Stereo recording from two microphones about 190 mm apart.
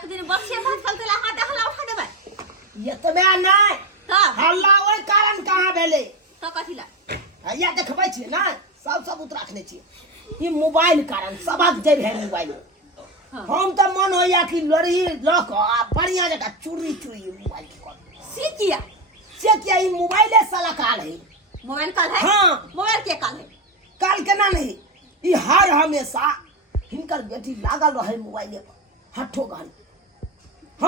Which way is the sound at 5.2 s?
15° right (ahead or behind).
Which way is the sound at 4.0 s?
35° right (ahead or behind).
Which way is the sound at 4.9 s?
60° right (ahead or behind).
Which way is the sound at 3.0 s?
15° right (ahead or behind).